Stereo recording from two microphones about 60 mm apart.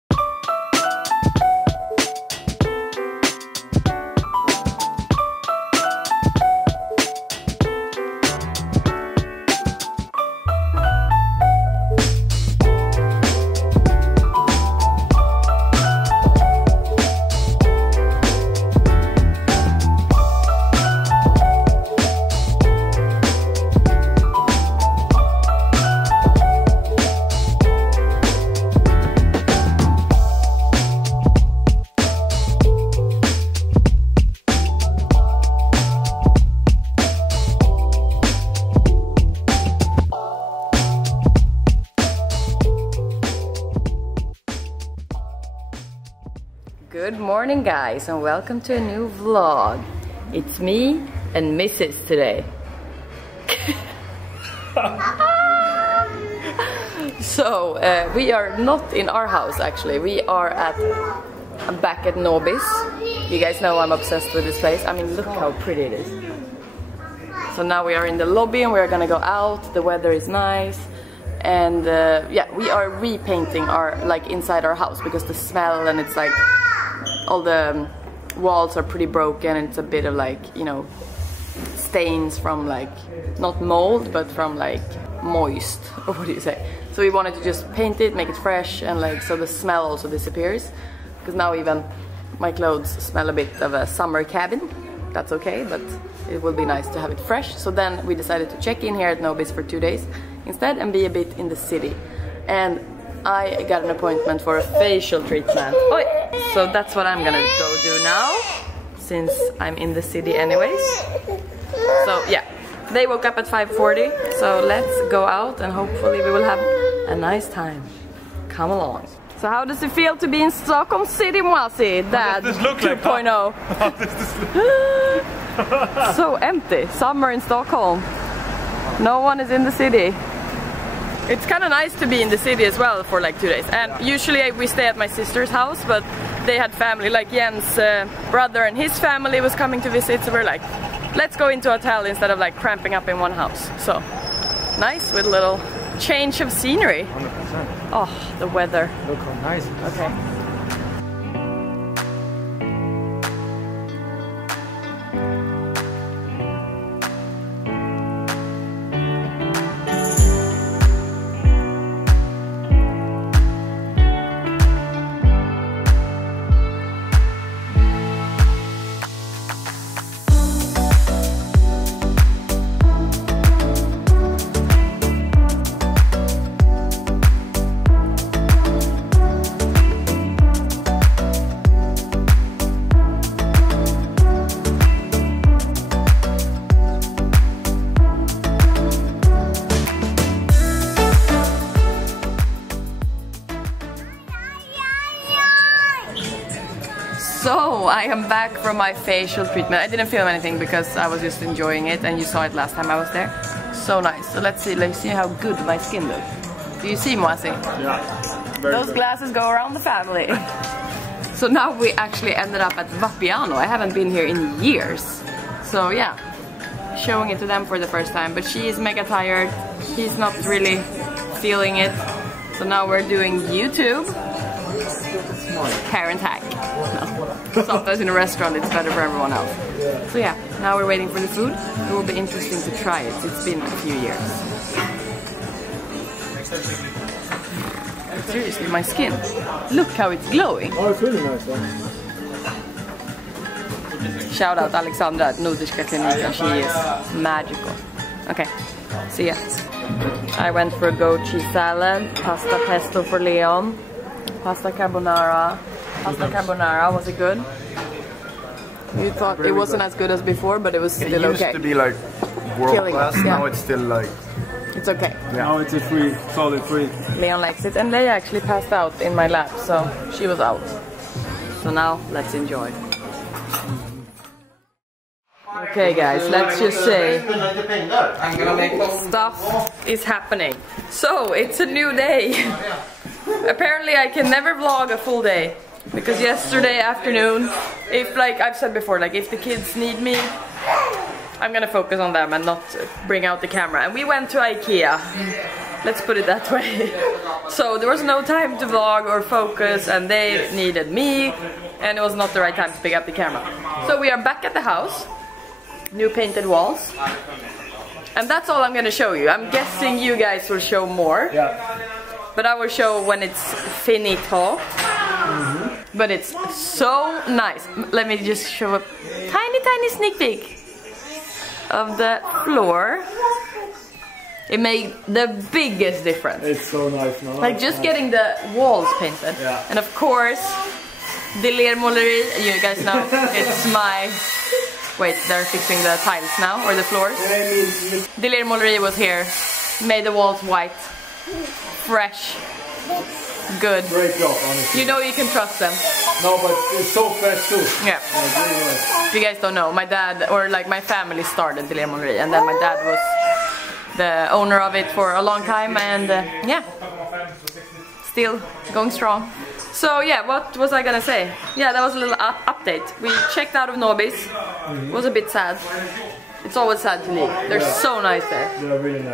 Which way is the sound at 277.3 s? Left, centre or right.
Left.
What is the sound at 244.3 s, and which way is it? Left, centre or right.
Speech, centre.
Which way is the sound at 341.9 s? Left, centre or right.
Centre.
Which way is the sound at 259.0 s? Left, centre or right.
Left.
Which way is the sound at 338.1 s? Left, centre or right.
Centre.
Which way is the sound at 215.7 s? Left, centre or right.
Left.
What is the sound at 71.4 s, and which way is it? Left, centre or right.
Speech, centre.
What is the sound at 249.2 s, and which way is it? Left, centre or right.
Speech, centre.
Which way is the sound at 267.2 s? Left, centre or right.
Left.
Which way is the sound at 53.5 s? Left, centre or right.
Right.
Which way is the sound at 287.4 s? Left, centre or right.
Right.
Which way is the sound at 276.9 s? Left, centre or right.
Centre.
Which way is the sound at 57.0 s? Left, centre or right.
Centre.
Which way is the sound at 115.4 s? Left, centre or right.
Centre.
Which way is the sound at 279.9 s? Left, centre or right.
Centre.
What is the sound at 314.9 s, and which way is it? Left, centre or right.
A woman's voice, centre.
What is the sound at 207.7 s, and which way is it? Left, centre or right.
Speech, right.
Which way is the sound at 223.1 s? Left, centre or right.
Left.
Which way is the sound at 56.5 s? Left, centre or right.
Right.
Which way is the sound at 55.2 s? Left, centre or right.
Right.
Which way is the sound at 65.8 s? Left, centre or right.
Right.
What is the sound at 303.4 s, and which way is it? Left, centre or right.
A woman's voice, centre.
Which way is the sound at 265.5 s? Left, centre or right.
Right.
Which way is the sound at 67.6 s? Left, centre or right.
Centre.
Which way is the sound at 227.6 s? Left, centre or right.
Centre.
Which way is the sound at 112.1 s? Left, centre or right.
Centre.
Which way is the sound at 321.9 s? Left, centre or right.
Centre.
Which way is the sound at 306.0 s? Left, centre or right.
Centre.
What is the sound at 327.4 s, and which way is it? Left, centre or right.
A woman's voice, centre.